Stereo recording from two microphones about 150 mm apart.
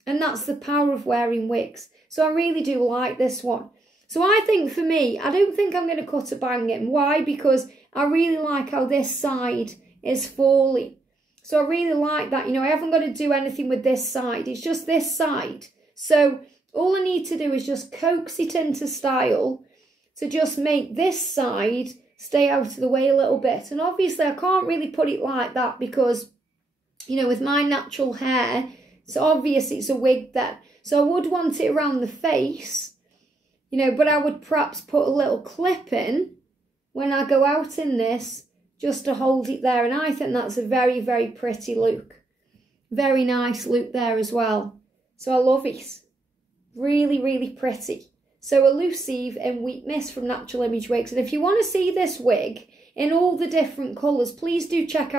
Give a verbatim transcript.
And that's the power of wearing wigs. So I really do like this one. So I think for me, I don't think I'm going to cut a bang in. Why? Because I really like how this side is falling. So I really like that. You know, I haven't got to do anything with this side. It's just this side. So all I need to do is just coax it into style to just make this side stay out of the way a little bit. And obviously I can't really put it like that because, you know, with my natural hair, it's obvious it's a wig then. So I would want it around the face. You know, but I would perhaps put a little clip in when I go out in this just to hold it there. And I think that's a very, very pretty look. Very nice look there as well. So I love it. Really, really pretty. So Elusive in Wheat Mist from Natural Image Wigs. And if you want to see this wig in all the different colours, please do check out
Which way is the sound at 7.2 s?
Centre (ahead or behind).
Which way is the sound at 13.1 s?
Centre (ahead or behind).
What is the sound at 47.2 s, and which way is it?
A woman's voice, 25° right (ahead or behind).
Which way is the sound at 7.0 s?
20° right (ahead or behind).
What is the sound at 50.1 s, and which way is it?
Speech, 5° left (ahead or behind).